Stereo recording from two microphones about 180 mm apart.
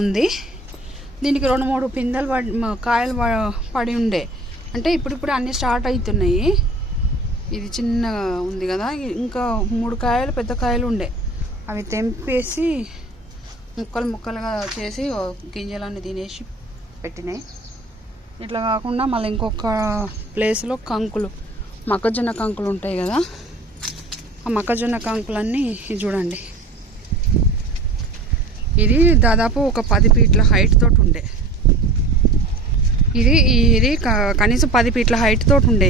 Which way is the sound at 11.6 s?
15° right (ahead or behind).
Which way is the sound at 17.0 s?
15° right (ahead or behind).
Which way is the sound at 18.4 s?
30° right (ahead or behind).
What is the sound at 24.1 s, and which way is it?
Speech, 5° right (ahead or behind).